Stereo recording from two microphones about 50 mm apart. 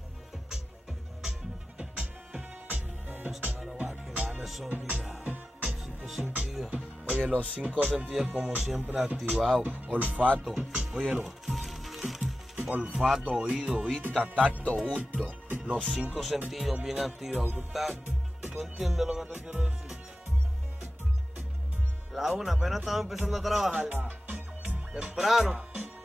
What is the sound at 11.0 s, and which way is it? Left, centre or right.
Speech, centre.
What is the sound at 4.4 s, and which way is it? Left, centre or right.
Music, centre.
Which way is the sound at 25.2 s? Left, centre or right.
Centre.